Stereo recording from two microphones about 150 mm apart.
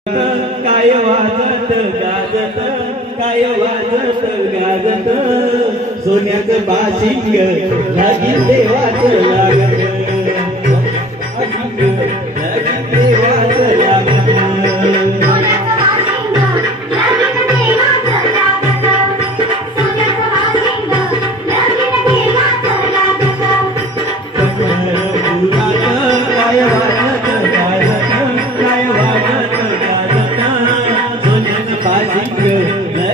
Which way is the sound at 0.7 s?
45° right (ahead or behind).